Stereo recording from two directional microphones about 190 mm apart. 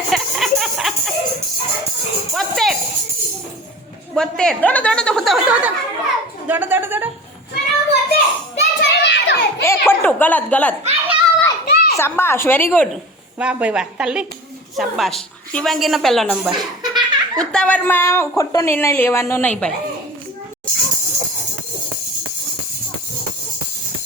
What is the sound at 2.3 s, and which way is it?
Music, centre (ahead or behind).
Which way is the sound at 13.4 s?
5° right (ahead or behind).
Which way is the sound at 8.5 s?
65° left (ahead or behind).